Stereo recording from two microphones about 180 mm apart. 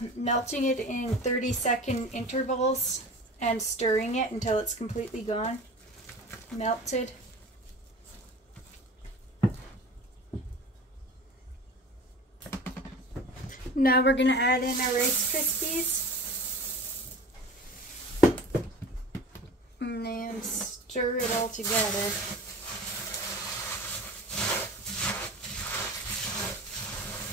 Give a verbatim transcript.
melting it in thirty second intervals and stirring it until it's completely gone, melted. Now we're going to add in our Rice Krispies and stir it all together.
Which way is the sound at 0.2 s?
40° left (ahead or behind).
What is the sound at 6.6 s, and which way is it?
A woman's voice, 40° left (ahead or behind).